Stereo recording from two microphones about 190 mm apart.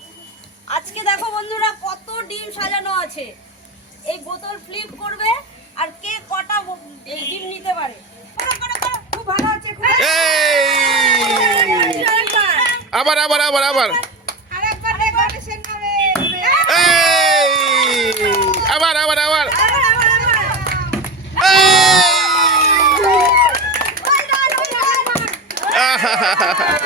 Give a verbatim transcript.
আজকে দেখো বন্ধুরা কত ডিম সাজানো আছে। এই বোতল ফ্লিপ করবে আর কে কটা ডিম নিতে পারে। খুব ভালো আছে। আবার আবার আবার আবার আরেকবার ডেকোরেশন হবে। আবার আবার আবার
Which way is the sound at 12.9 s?
Centre (ahead or behind).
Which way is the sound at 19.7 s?
40° right (ahead or behind).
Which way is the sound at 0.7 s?
35° left (ahead or behind).